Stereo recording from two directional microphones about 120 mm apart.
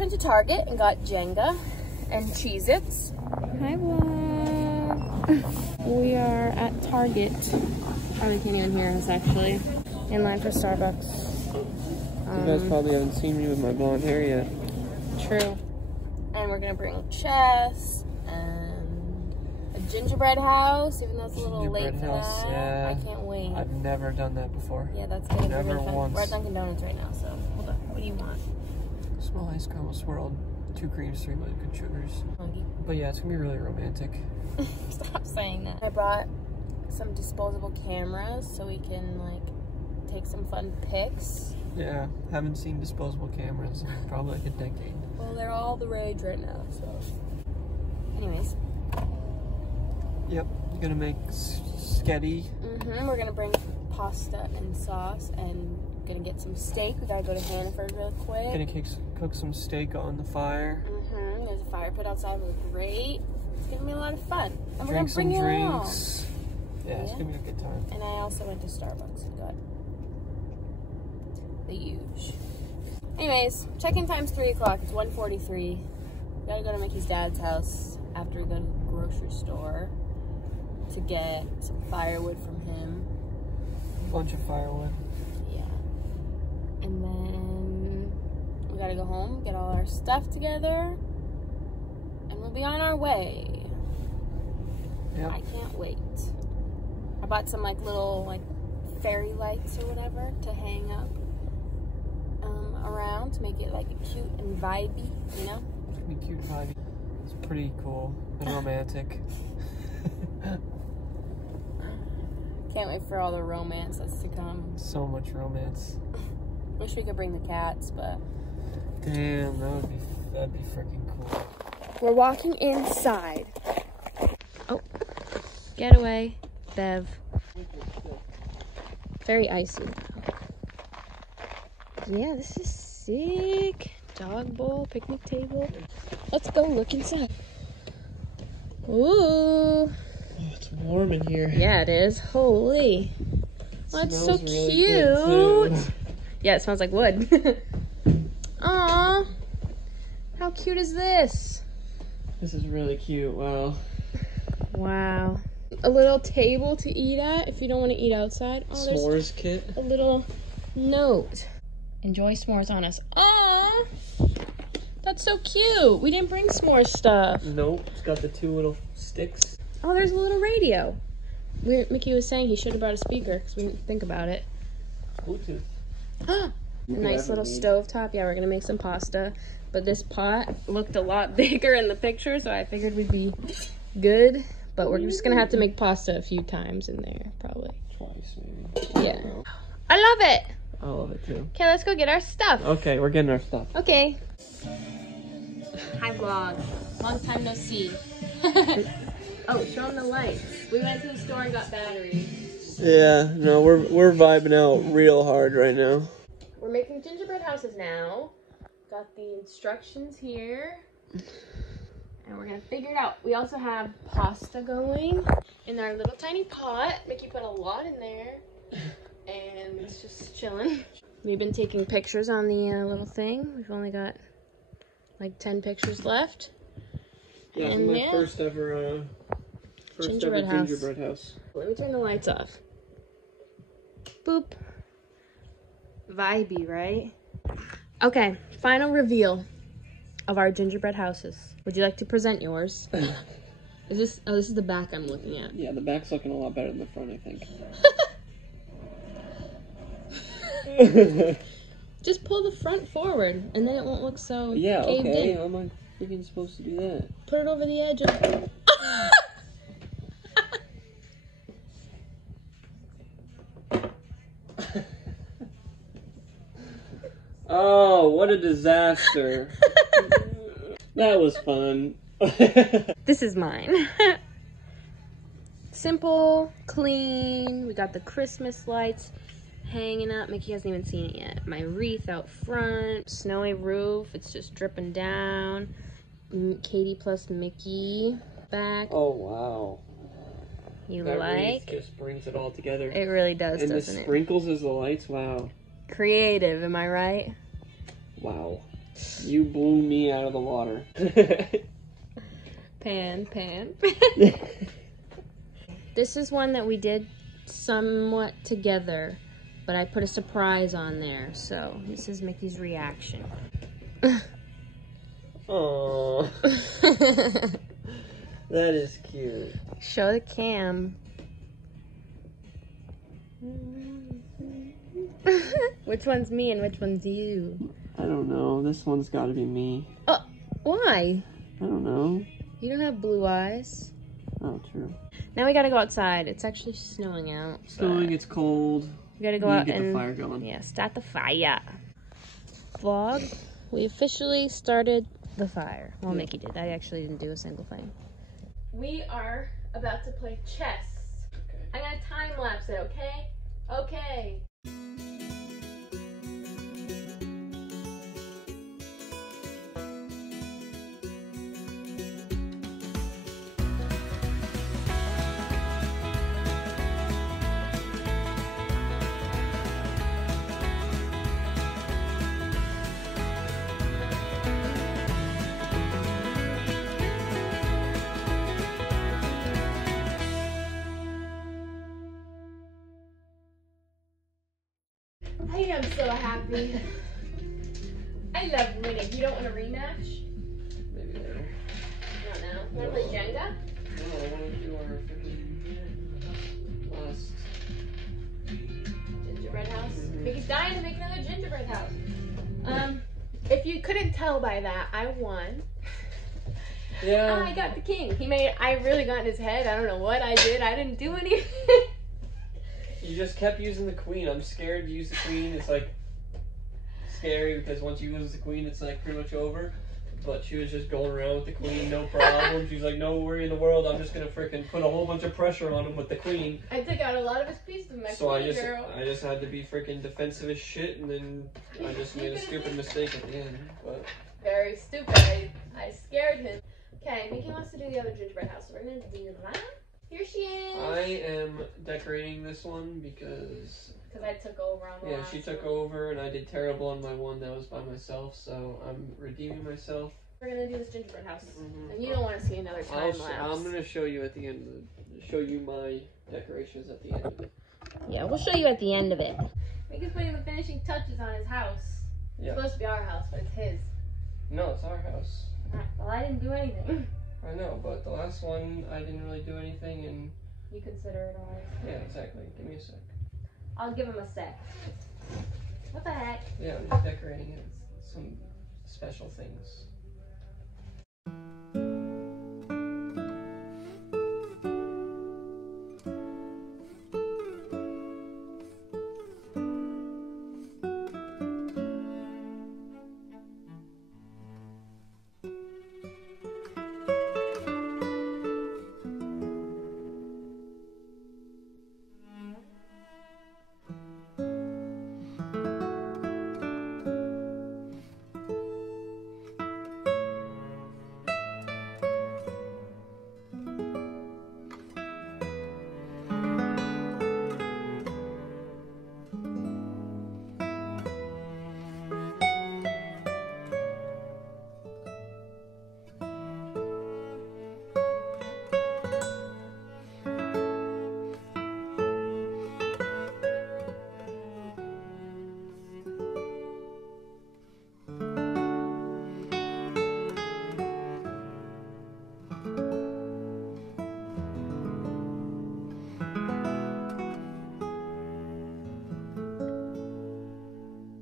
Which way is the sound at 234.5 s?
15° right (ahead or behind).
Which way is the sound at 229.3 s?
5° left (ahead or behind).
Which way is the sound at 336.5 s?
45° right (ahead or behind).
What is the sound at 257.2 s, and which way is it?
A woman's voice, 55° right (ahead or behind).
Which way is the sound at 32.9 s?
15° right (ahead or behind).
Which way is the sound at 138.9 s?
50° right (ahead or behind).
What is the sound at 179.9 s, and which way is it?
Speech, 45° right (ahead or behind).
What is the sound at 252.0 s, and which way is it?
A woman's voice, 50° right (ahead or behind).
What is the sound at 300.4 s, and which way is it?
Speech, 15° left (ahead or behind).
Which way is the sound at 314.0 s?
30° right (ahead or behind).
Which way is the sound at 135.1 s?
20° right (ahead or behind).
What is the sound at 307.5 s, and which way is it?
A woman's voice, 40° right (ahead or behind).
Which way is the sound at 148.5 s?
30° right (ahead or behind).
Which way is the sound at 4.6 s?
5° right (ahead or behind).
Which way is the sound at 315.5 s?
20° right (ahead or behind).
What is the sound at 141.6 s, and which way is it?
Speech, 30° right (ahead or behind).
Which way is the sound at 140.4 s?
60° right (ahead or behind).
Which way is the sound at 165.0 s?
40° right (ahead or behind).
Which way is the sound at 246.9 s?
55° right (ahead or behind).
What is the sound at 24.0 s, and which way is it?
Speech, 20° right (ahead or behind).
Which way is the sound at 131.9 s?
25° right (ahead or behind).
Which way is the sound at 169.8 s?
25° right (ahead or behind).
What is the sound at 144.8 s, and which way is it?
A woman's voice, 25° right (ahead or behind).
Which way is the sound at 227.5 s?
60° right (ahead or behind).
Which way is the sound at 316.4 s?
40° right (ahead or behind).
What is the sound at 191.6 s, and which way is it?
A woman's voice, 5° right (ahead or behind).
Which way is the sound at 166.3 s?
65° right (ahead or behind).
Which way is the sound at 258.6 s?
55° right (ahead or behind).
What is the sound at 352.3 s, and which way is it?
Speech, 10° right (ahead or behind).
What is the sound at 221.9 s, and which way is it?
A woman's voice, 25° right (ahead or behind).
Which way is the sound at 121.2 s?
5° right (ahead or behind).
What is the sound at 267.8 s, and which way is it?
Speech, 50° right (ahead or behind).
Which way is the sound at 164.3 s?
25° right (ahead or behind).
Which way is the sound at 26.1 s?
25° left (ahead or behind).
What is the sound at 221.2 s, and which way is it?
Speech, 60° right (ahead or behind).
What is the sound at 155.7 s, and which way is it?
A woman's voice, 30° right (ahead or behind).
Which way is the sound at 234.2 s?
25° right (ahead or behind).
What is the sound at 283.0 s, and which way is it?
Speech, 25° right (ahead or behind).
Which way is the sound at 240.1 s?
20° right (ahead or behind).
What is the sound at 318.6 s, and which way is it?
A woman's voice, 20° right (ahead or behind).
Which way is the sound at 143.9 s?
50° right (ahead or behind).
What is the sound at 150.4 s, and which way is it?
A woman's voice, 25° right (ahead or behind).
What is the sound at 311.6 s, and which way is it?
A woman's voice, 25° right (ahead or behind).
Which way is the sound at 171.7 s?
35° right (ahead or behind).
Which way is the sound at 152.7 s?
45° right (ahead or behind).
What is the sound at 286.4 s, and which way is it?
A woman's voice, 35° right (ahead or behind).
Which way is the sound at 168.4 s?
70° right (ahead or behind).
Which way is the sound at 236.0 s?
25° right (ahead or behind).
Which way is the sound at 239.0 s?
25° right (ahead or behind).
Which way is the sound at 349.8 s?
5° right (ahead or behind).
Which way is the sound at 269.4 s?
30° right (ahead or behind).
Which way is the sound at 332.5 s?
25° right (ahead or behind).